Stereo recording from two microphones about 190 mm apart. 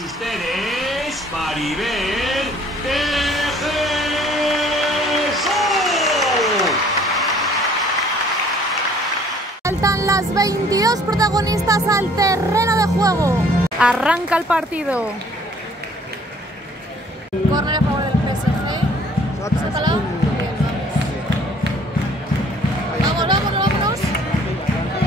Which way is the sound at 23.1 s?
25° right (ahead or behind).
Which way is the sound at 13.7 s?
5° right (ahead or behind).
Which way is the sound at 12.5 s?
15° right (ahead or behind).